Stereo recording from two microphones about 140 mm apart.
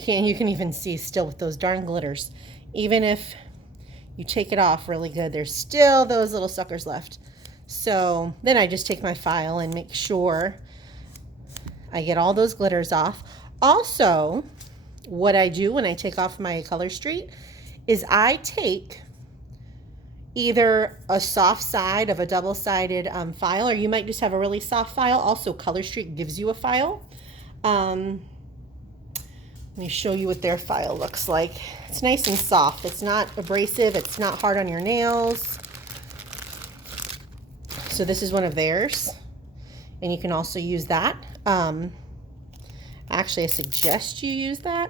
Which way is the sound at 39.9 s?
20° right (ahead or behind).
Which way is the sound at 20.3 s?
25° right (ahead or behind).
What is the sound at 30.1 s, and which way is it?
A woman's voice, 25° right (ahead or behind).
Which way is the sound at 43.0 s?
30° right (ahead or behind).